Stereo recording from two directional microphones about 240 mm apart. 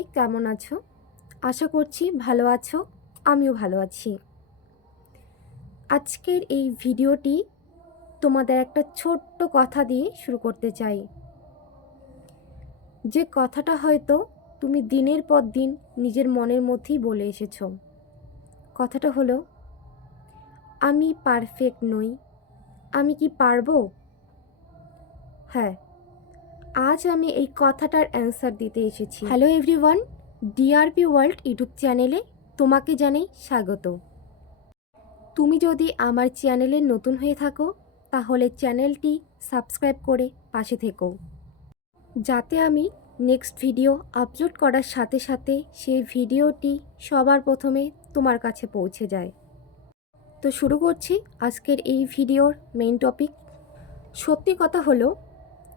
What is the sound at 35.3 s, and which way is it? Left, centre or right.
A woman's voice, left.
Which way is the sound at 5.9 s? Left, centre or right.
Left.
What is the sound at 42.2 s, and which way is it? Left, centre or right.
Speech, left.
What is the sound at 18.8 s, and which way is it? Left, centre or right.
A woman's voice, left.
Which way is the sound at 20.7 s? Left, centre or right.
Left.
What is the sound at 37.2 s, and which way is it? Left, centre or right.
Speech, left.